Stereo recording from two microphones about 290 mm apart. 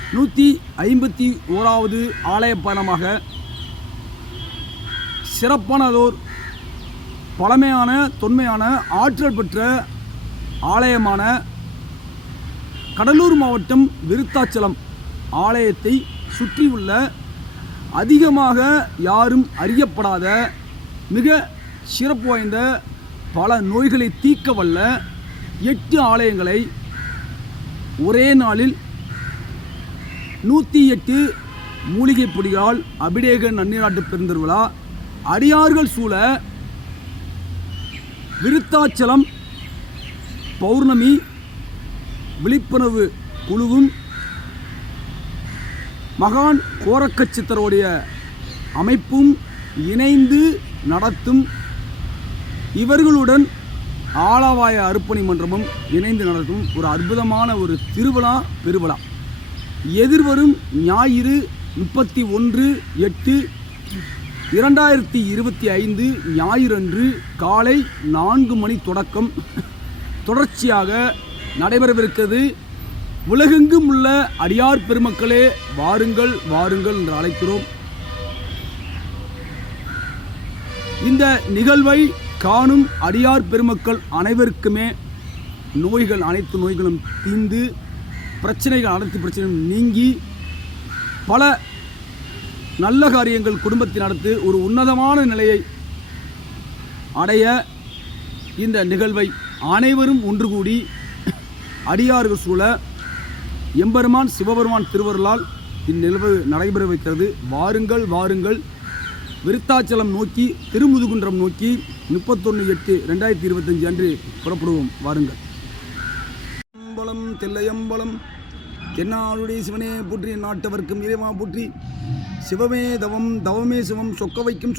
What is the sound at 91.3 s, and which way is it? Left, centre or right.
A man's voice, centre.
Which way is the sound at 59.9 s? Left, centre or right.
Centre.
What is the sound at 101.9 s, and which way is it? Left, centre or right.
A man's voice, centre.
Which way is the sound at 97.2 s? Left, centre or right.
Centre.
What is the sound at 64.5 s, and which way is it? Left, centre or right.
Speech, centre.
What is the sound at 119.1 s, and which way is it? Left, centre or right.
Speech, centre.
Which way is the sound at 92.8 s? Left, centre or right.
Centre.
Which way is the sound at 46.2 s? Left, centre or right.
Centre.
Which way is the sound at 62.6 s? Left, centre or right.
Centre.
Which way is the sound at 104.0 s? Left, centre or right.
Centre.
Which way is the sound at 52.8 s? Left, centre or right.
Centre.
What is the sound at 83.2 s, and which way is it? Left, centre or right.
A man's voice, centre.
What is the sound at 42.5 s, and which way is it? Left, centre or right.
Speech, centre.